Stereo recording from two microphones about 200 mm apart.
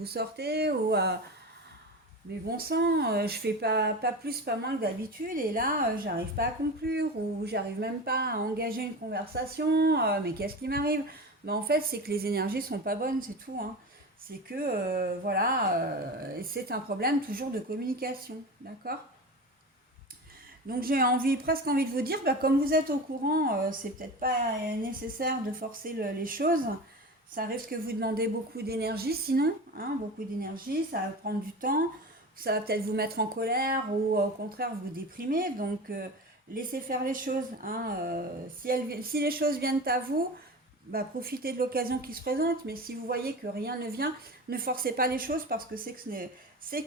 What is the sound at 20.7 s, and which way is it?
A woman's voice, 45° right (ahead or behind).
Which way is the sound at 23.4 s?
45° right (ahead or behind).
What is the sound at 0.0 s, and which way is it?
A woman's voice, 50° right (ahead or behind).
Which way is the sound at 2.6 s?
50° right (ahead or behind).